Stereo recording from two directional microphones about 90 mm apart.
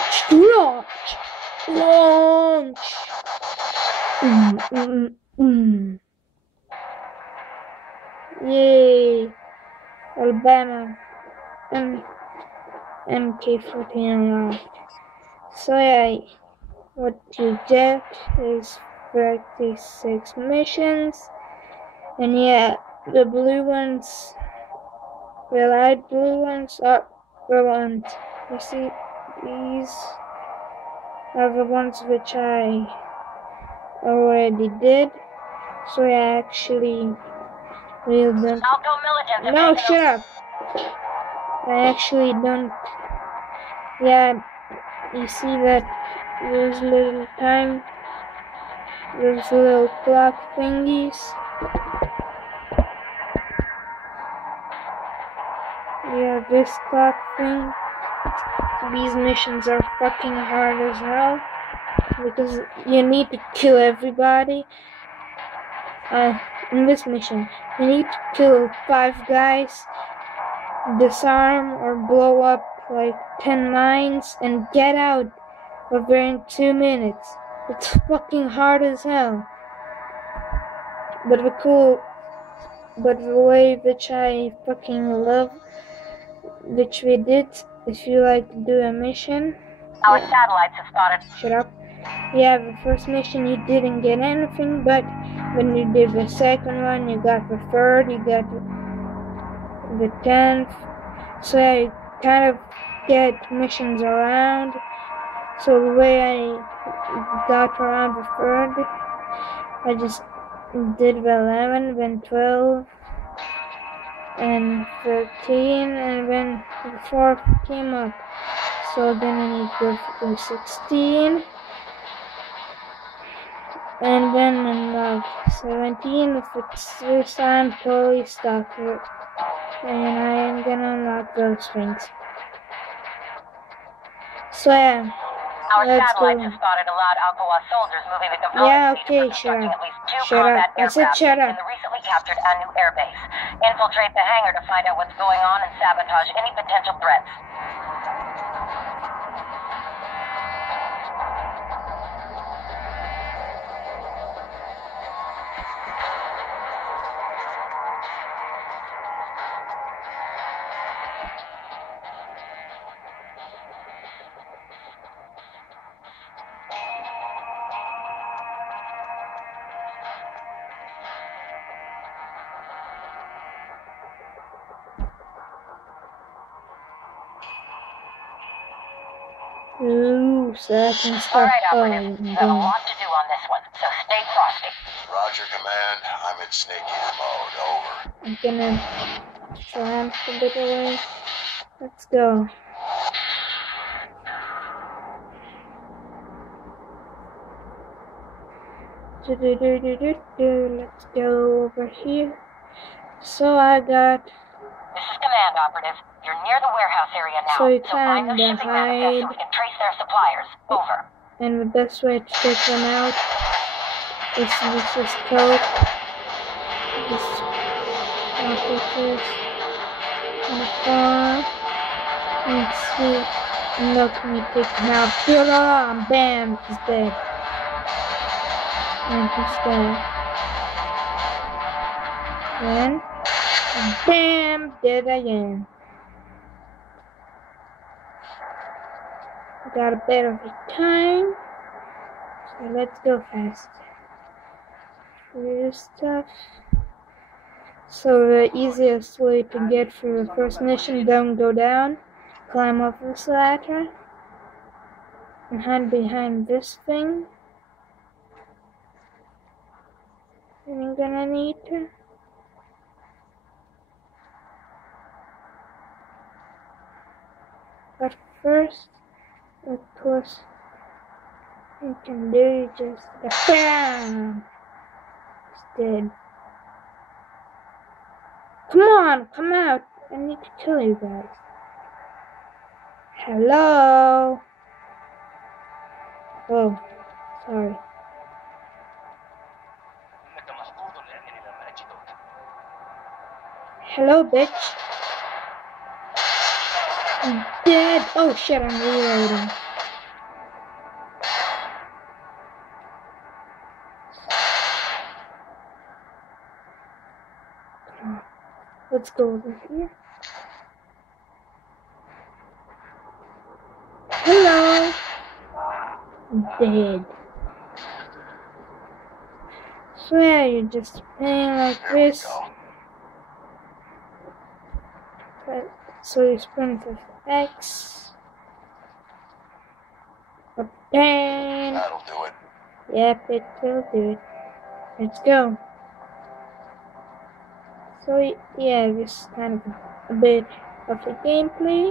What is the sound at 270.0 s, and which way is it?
Speech, 20° right (ahead or behind).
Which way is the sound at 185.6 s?
30° left (ahead or behind).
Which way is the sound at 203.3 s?
25° right (ahead or behind).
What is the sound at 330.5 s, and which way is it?
A child's voice, 30° right (ahead or behind).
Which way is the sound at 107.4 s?
25° right (ahead or behind).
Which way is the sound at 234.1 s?
30° right (ahead or behind).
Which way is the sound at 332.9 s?
25° right (ahead or behind).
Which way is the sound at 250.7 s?
25° right (ahead or behind).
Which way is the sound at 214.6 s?
Centre (ahead or behind).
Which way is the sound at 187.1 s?
Centre (ahead or behind).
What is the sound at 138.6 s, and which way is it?
Speech, 25° right (ahead or behind).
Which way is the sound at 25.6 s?
30° right (ahead or behind).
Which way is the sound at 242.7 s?
25° right (ahead or behind).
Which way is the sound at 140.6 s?
25° left (ahead or behind).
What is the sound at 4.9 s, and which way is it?
Speech, 35° right (ahead or behind).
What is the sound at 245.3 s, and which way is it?
Speech, 10° right (ahead or behind).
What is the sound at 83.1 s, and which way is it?
A woman's voice, 25° right (ahead or behind).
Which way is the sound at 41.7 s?
20° right (ahead or behind).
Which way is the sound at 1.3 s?
5° left (ahead or behind).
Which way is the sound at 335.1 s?
25° right (ahead or behind).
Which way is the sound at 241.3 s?
5° left (ahead or behind).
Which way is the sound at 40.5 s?
10° left (ahead or behind).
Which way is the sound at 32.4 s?
45° right (ahead or behind).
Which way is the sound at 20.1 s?
35° right (ahead or behind).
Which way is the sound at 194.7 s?
40° left (ahead or behind).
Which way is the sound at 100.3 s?
25° right (ahead or behind).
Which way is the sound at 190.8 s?
10° left (ahead or behind).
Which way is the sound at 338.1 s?
25° right (ahead or behind).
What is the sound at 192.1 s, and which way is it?
Speech, 35° right (ahead or behind).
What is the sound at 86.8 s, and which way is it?
A woman's voice, 25° right (ahead or behind).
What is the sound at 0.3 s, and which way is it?
Speech, 25° right (ahead or behind).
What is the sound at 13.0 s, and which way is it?
Speech, 25° right (ahead or behind).